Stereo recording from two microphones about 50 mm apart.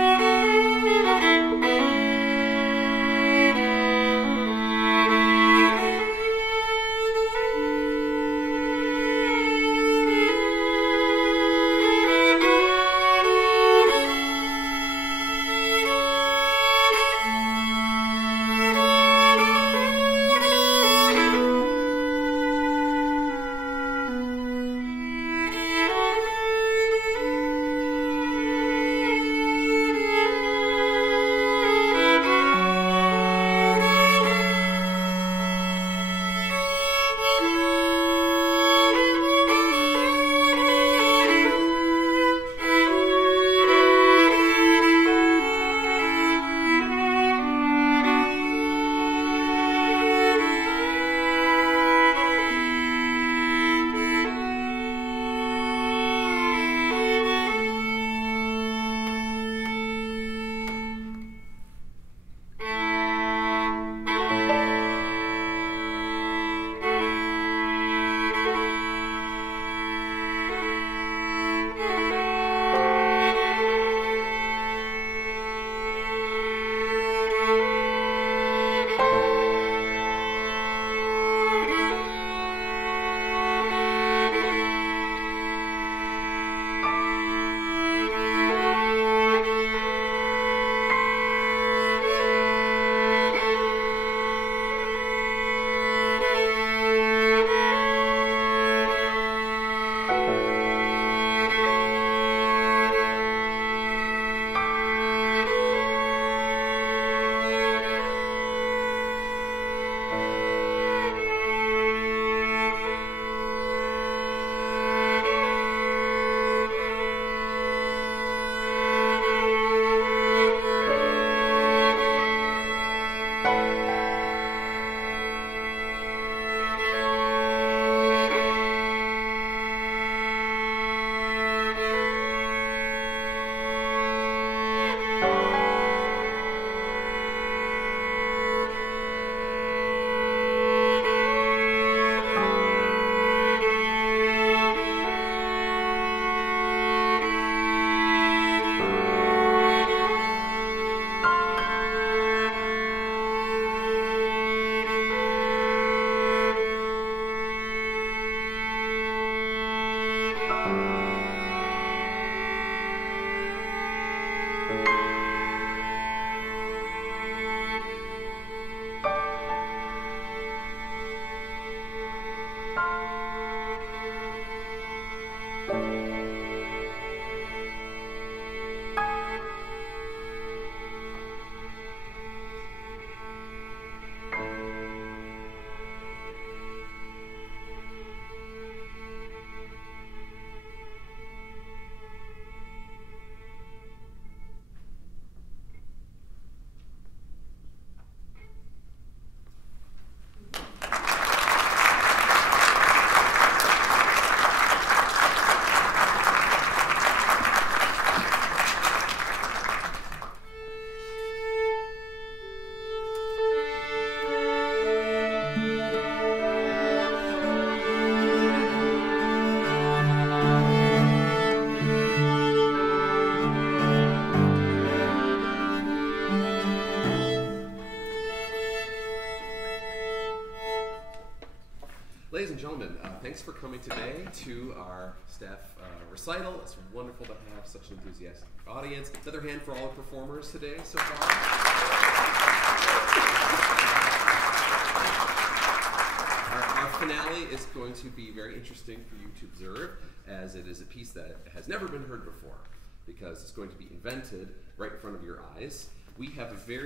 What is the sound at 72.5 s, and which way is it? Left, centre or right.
Music, right.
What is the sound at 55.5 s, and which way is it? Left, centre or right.
Music, right.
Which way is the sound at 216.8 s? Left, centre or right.
Centre.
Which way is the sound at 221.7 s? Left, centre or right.
Right.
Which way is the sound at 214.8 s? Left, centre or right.
Centre.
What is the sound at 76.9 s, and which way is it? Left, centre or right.
Music, right.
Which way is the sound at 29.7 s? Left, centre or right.
Right.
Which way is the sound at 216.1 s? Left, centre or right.
Left.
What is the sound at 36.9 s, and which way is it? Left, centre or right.
Music, right.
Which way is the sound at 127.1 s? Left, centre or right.
Right.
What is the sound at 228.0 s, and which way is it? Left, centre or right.
Music, left.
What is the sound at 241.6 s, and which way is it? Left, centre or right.
Applause, centre.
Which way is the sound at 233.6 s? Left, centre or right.
Centre.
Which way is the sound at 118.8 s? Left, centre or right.
Right.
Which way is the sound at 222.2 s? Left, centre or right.
Centre.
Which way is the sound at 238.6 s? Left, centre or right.
Centre.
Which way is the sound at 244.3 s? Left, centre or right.
Right.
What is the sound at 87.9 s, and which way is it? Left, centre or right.
Music, right.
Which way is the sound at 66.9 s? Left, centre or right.
Right.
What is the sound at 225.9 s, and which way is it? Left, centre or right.
Music, centre.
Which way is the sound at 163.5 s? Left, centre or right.
Right.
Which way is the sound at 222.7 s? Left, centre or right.
Centre.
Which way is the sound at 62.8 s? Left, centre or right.
Right.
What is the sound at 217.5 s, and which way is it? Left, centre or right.
Music, right.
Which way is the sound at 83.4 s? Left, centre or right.
Right.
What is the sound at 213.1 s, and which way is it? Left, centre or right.
Music, centre.